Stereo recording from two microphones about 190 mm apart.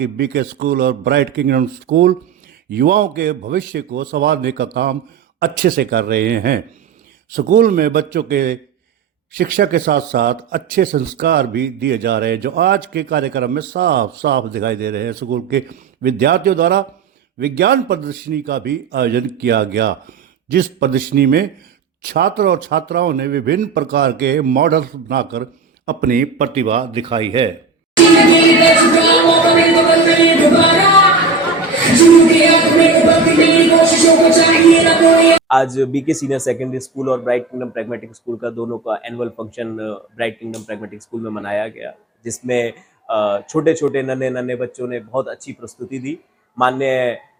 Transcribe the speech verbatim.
BK school और bright kingdom school युवाओं के भविष्य को संवारने का काम अच्छे से कर रहे हैं। स्कूल में बच्चों के शिक्षा के साथ साथ अच्छे संस्कार भी दिए जा रहे हैं, जो आज के कार्यक्रम में साफ साफ दिखाई दे रहे हैं। स्कूल के विद्यार्थियों द्वारा विज्ञान प्रदर्शनी का भी आयोजन किया गया, जिस प्रदर्शनी में छात्र और छात्राओं ने विभिन्न प्रकार के मॉडल्स बनाकर अपनी प्रतिभा दिखाई है। आज बीके सीनियर सेकेंडरी स्कूल और ब्राइट किंगडम प्रैग्मेटिक स्कूल का दोनों का annual function bright kingdom pragmatic school में मनाया गया, जिसमें छोटे छोटे नन्हे नन्हे बच्चों ने बहुत अच्छी प्रस्तुति दी। माननीय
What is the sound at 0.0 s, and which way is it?
A man's voice, 55° right (ahead or behind).